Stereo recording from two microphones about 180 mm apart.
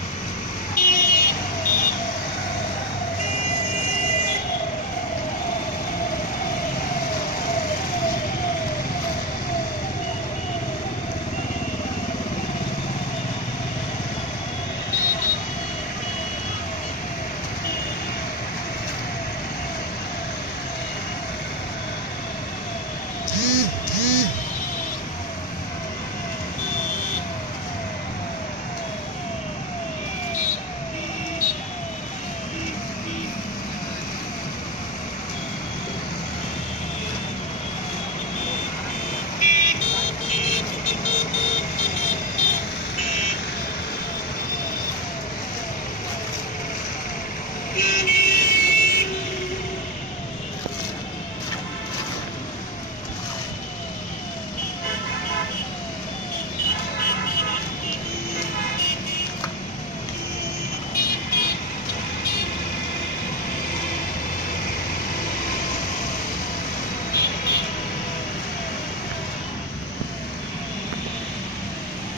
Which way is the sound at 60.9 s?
55° left (ahead or behind).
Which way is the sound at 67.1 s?
65° left (ahead or behind).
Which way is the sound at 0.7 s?
50° left (ahead or behind).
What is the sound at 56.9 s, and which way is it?
Vehicle, 55° left (ahead or behind).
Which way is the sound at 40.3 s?
40° left (ahead or behind).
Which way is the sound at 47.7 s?
55° left (ahead or behind).